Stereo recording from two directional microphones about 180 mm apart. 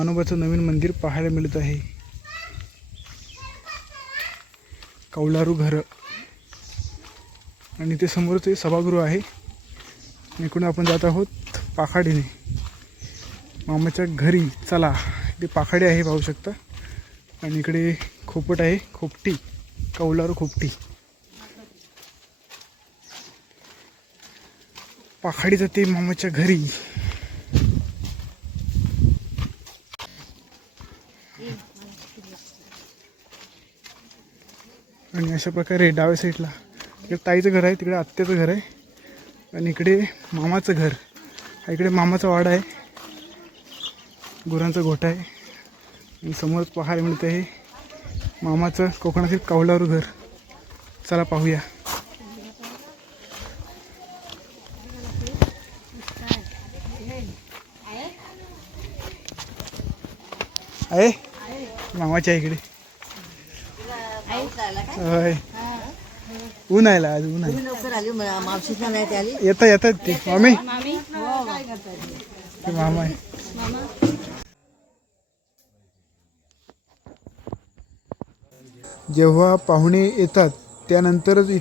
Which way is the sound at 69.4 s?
15° right (ahead or behind).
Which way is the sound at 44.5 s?
10° right (ahead or behind).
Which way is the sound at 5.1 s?
Centre (ahead or behind).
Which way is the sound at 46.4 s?
10° right (ahead or behind).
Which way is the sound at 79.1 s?
30° left (ahead or behind).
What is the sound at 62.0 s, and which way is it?
Speech, centre (ahead or behind).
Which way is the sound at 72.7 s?
5° right (ahead or behind).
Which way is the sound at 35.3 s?
20° right (ahead or behind).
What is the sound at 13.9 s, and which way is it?
Speech, 10° right (ahead or behind).